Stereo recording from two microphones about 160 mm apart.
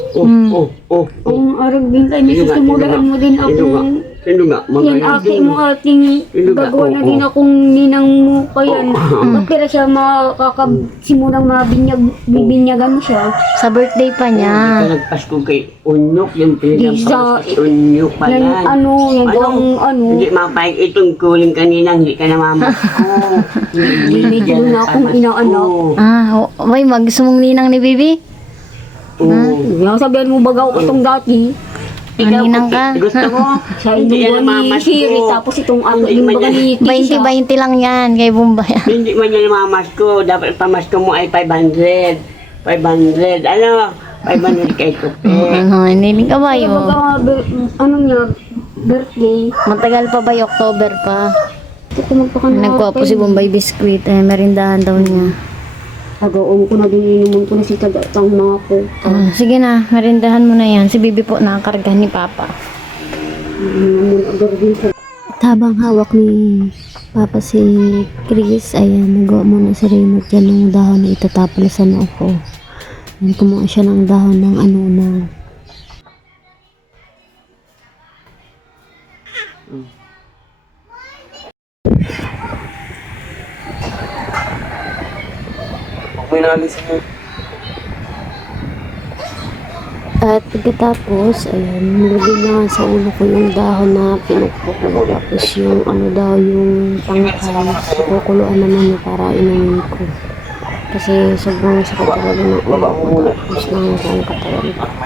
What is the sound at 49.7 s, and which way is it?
Speech, 15° right (ahead or behind).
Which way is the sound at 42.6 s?
Centre (ahead or behind).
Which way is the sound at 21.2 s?
Centre (ahead or behind).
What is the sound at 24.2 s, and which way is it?
A woman's voice, centre (ahead or behind).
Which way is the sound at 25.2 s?
15° left (ahead or behind).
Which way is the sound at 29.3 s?
20° left (ahead or behind).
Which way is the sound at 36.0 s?
Centre (ahead or behind).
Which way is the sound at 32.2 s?
Centre (ahead or behind).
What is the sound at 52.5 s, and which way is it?
Speech, centre (ahead or behind).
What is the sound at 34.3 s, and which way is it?
Speech, 45° left (ahead or behind).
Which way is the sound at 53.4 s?
15° right (ahead or behind).